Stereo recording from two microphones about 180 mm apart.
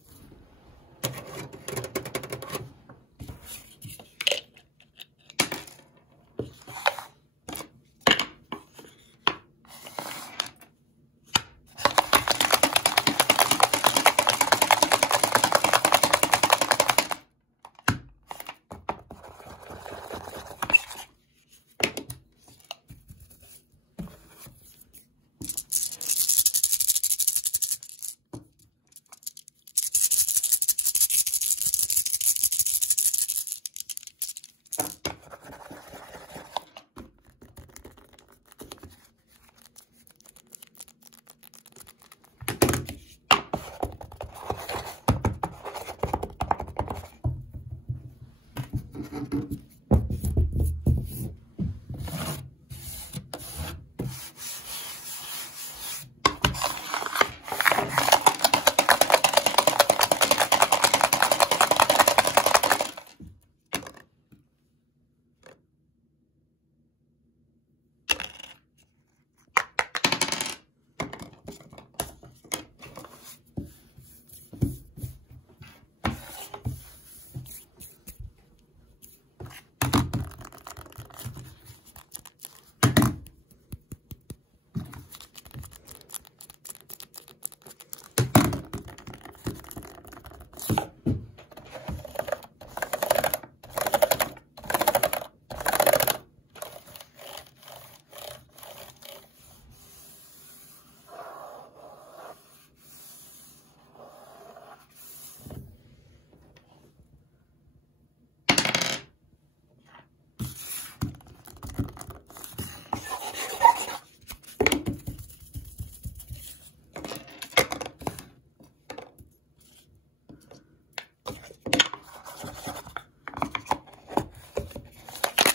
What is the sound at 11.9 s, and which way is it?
Typing, 20° right (ahead or behind).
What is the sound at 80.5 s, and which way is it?
Tearing, 30° right (ahead or behind).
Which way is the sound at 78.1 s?
35° right (ahead or behind).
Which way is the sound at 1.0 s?
35° right (ahead or behind).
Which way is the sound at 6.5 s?
25° right (ahead or behind).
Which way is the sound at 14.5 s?
15° right (ahead or behind).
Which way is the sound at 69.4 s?
15° right (ahead or behind).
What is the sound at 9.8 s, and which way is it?
Snort, 20° right (ahead or behind).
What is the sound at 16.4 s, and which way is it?
Typing, 15° right (ahead or behind).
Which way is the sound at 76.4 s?
30° right (ahead or behind).